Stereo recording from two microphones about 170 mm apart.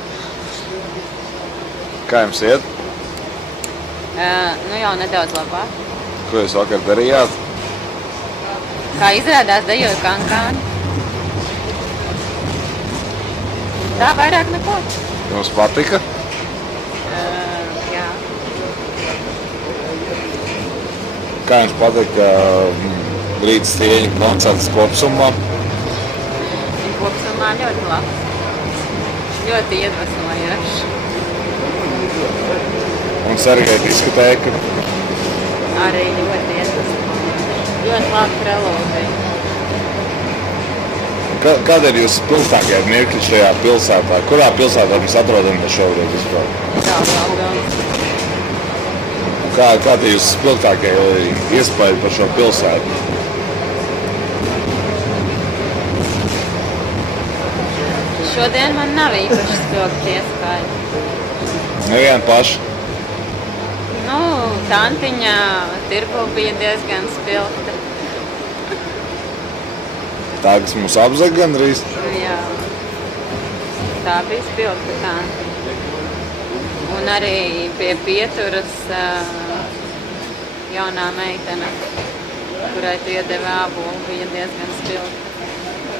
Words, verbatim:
Kā jums iet? Uh, nu jau nedaudz labāk. Ko jūs vakar darījāt? Kā izrādās, dejoju kankāni. Tā vairāk neko. Jums patika? Uh, jā. Kā jums patika Rītas Tieņa koncerts kopsumā? Kopsumā ļoti labs. Ļoti iedvesmojošs. Un Sergeja diskotēka? Arī ļoti iedvesmojošs. Ļoti labi prelūdija. Kāda ir jūsu pilstākie mirkļi šajā pilsētā? Kurā pilsētā mēs atrodamies šobrīd vispār? Daugavpils. Kā, kāda ir jūsu spilgtākie iespēja par šo pilsētu? Šodien man nav īpaši spilgti iespēja. Nevienu pašu? Nu, tantiņā tirgu bija diezgan spilgta. Tā, kas mums apzag gandrīz? Jā. Tā bija spilgta tantiņa. Un arī pie pieturas uh, jaunā meitene, kurai tu iedeva ābolu, bija diezgan spilgta.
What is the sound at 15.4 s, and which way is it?
Speech, 5° right (ahead or behind).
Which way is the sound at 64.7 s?
Centre (ahead or behind).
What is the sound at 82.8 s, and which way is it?
Speech, centre (ahead or behind).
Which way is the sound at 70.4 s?
45° right (ahead or behind).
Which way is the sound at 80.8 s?
Centre (ahead or behind).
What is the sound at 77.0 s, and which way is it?
Speech, centre (ahead or behind).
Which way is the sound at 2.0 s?
Centre (ahead or behind).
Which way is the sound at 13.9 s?
5° right (ahead or behind).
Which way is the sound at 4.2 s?
5° right (ahead or behind).